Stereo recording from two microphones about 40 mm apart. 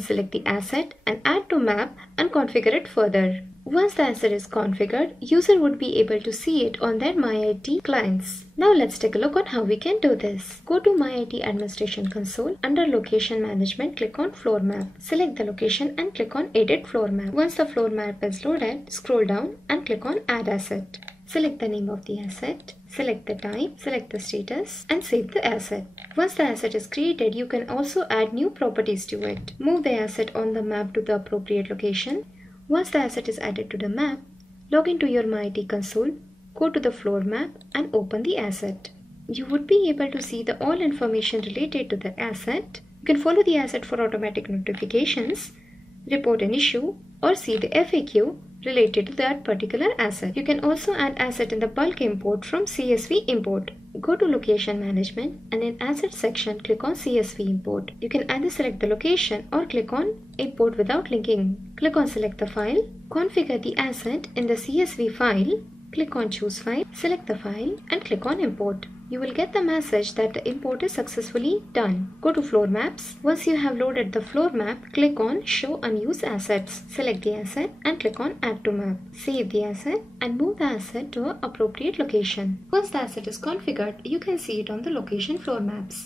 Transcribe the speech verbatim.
Select the asset and add to map and configure it further. Once the asset is configured, user would be able to see it on their MyIT clients. Now let's take a look on how we can do this. Go to MyIT Administration Console. Under Location Management, click on Floor Map. Select the location and click on Edit Floor Map. Once the floor map is loaded, scroll down and click on Add Asset. Select the name of the asset, select the type, select the status and save the asset. Once the asset is created, you can also add new properties to it. Move the asset on the map to the appropriate location. Once the asset is added to the map, log into your MyIT console, go to the floor map and open the asset. You would be able to see the all information related to the asset. You can follow the asset for automatic notifications, report an issue or see the F A Q related to that particular asset. You can also add asset in the bulk import from C S V import. Go to Location Management and in Asset section click on C S V import. You can either select the location or click on Import without linking. Click on Select the file, configure the asset in the C S V file, click on Choose File, select the file and click on Import. You will get the message that the import is successfully done. Go to Floor Maps. Once you have loaded the floor map, click on Show Unused Assets. Select the asset and click on Add to Map. Save the asset and move the asset to an appropriate location. Once the asset is configured, you can see it on the location floor maps.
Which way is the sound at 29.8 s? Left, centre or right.
Centre.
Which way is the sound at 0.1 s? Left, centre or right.
Centre.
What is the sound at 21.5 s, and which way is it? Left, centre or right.
Speech, centre.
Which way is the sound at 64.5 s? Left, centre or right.
Centre.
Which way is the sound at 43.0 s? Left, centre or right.
Centre.